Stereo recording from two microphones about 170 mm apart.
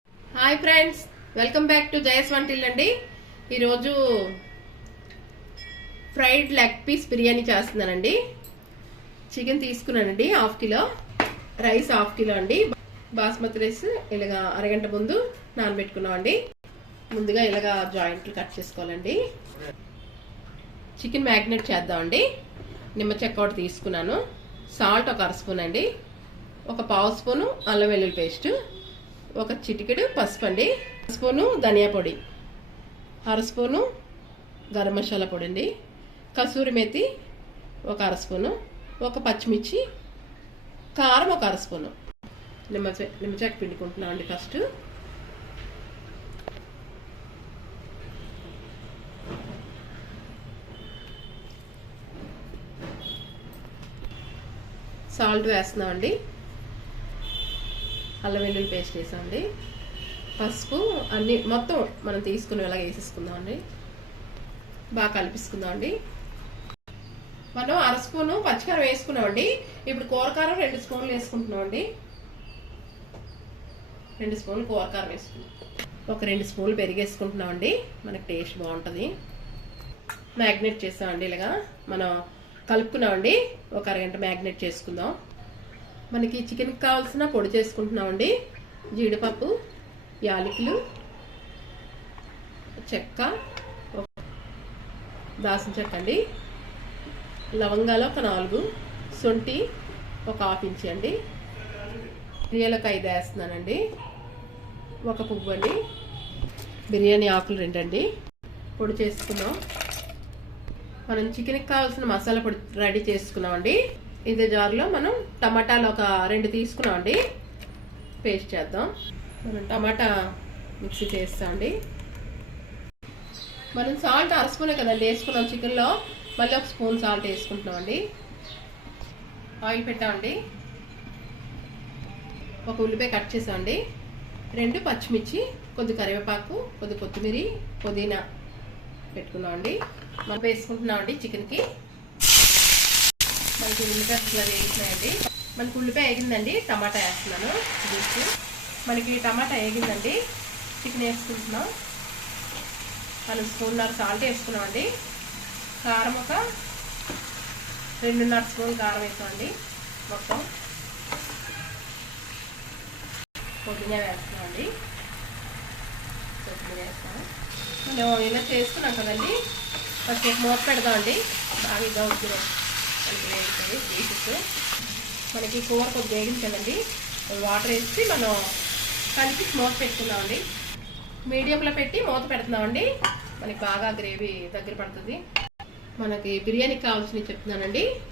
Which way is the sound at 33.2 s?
30° right (ahead or behind).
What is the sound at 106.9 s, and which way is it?
A woman's voice, 35° right (ahead or behind).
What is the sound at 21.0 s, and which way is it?
A woman's voice, 30° right (ahead or behind).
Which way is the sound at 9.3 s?
40° right (ahead or behind).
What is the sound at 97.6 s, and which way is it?
A woman's voice, 40° right (ahead or behind).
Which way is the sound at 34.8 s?
30° right (ahead or behind).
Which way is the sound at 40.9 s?
35° right (ahead or behind).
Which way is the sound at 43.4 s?
45° right (ahead or behind).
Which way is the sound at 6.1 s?
45° right (ahead or behind).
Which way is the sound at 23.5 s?
30° right (ahead or behind).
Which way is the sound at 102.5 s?
35° right (ahead or behind).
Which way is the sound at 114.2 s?
45° right (ahead or behind).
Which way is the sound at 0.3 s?
50° right (ahead or behind).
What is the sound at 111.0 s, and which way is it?
A woman's voice, 45° right (ahead or behind).